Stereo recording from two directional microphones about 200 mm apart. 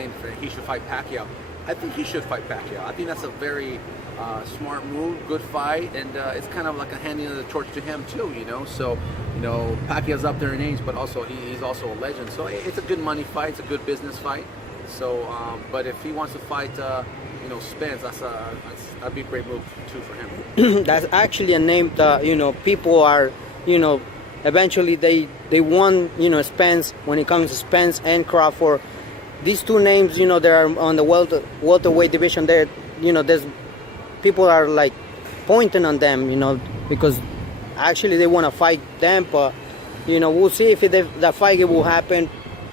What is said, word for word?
He should fight Pacquiao. I think he should fight Pacquiao. I think that's a very uh, smart move, good fight, and uh, it's kind of like a handing of the torch to him too, you know. So, you know, Pacquiao's up there in age, but also he, he's also a legend. So it's a good money fight. It's a good business fight. So, um, but if he wants to fight, uh, you know, Spence, that's a that's, that'd be a great move too for him. That's actually a name that, you know, people are, you know, eventually they they want, you know, Spence. When it comes to Spence and Crawford, these two names, you know, they are on the welter, welterweight division. There, you know, there's people are like pointing on them, you know, because actually they want to fight them. But you know, we'll see if it, if that fight will happen.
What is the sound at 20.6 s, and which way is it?
Speech, 30° left (ahead or behind).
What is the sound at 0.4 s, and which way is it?
Speech, 5° right (ahead or behind).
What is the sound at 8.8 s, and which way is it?
Speech, centre (ahead or behind).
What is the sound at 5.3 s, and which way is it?
Speech, 5° right (ahead or behind).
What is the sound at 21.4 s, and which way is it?
Speech, 25° left (ahead or behind).